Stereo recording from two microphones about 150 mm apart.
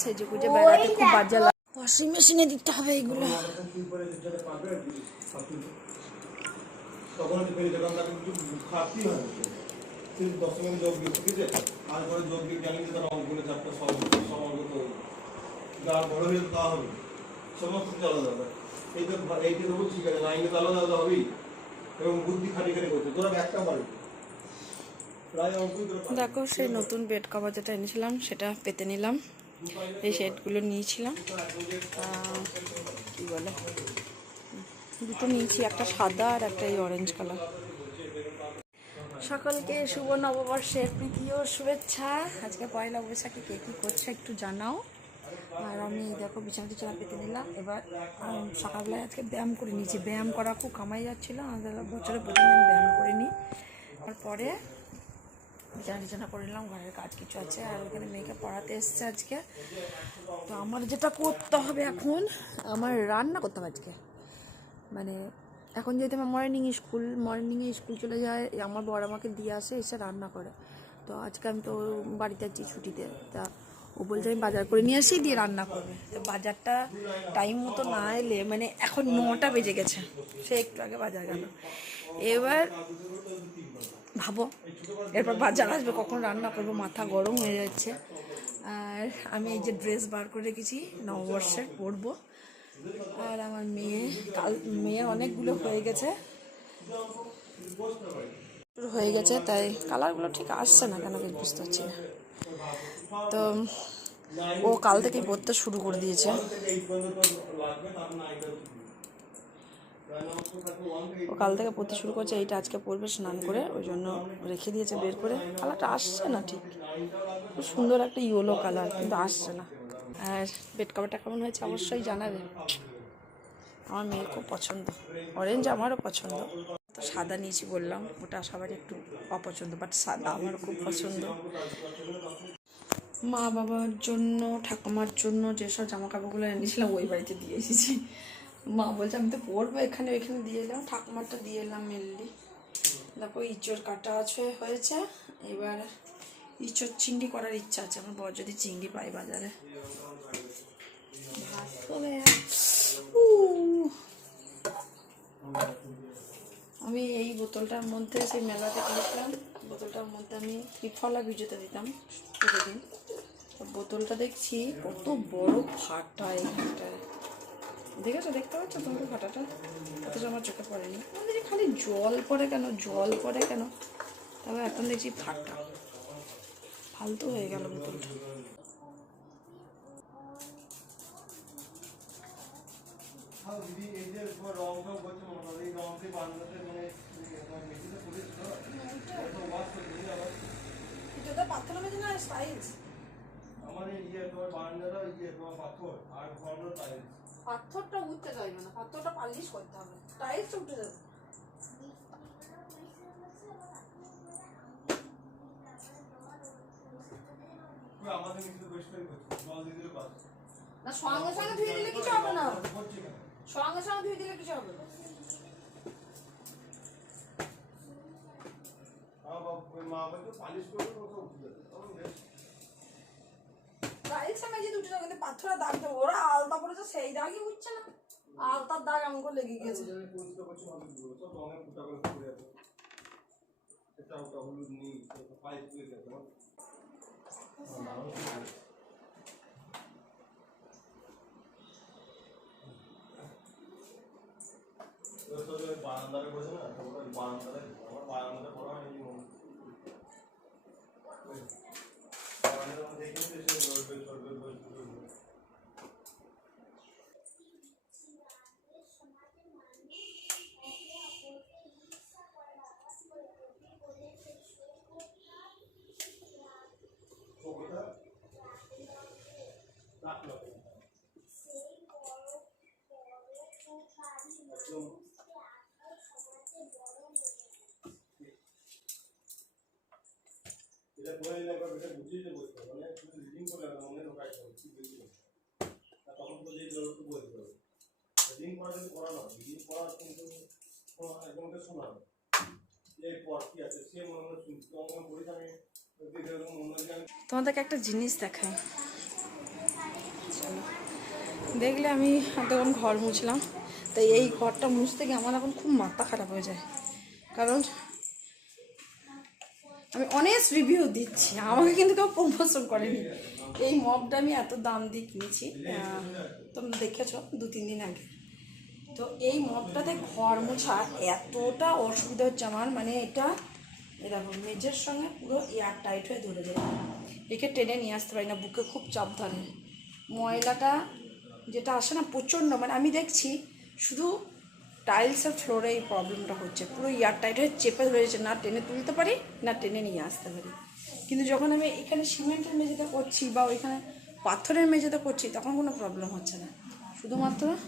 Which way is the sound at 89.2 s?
20° left (ahead or behind).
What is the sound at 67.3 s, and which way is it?
Speech, 25° left (ahead or behind).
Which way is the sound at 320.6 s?
10° left (ahead or behind).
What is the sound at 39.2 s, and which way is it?
Speech, 10° left (ahead or behind).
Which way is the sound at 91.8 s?
5° left (ahead or behind).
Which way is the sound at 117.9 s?
Centre (ahead or behind).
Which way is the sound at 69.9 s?
15° left (ahead or behind).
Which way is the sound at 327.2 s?
10° left (ahead or behind).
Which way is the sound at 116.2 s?
Centre (ahead or behind).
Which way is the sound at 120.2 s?
5° left (ahead or behind).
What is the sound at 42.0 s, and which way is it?
Speech, 10° left (ahead or behind).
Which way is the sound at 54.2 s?
15° left (ahead or behind).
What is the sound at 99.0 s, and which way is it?
A woman's voice, 30° right (ahead or behind).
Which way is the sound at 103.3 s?
20° right (ahead or behind).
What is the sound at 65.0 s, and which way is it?
A woman's voice, 20° left (ahead or behind).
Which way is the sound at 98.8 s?
15° right (ahead or behind).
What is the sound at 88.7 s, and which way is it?
Speech, centre (ahead or behind).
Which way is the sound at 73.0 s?
20° left (ahead or behind).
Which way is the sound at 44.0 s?
15° left (ahead or behind).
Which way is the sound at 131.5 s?
Centre (ahead or behind).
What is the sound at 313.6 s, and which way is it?
A woman's voice, 25° left (ahead or behind).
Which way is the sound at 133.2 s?
Centre (ahead or behind).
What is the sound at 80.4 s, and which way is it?
Speech, 15° right (ahead or behind).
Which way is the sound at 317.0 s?
15° left (ahead or behind).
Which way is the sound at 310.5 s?
15° left (ahead or behind).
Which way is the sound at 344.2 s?
Centre (ahead or behind).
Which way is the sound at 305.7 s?
10° left (ahead or behind).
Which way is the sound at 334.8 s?
10° left (ahead or behind).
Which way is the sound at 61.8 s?
15° left (ahead or behind).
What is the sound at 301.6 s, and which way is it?
A woman's voice, centre (ahead or behind).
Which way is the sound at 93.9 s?
35° left (ahead or behind).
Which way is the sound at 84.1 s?
15° left (ahead or behind).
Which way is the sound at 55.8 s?
10° left (ahead or behind).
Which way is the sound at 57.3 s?
20° left (ahead or behind).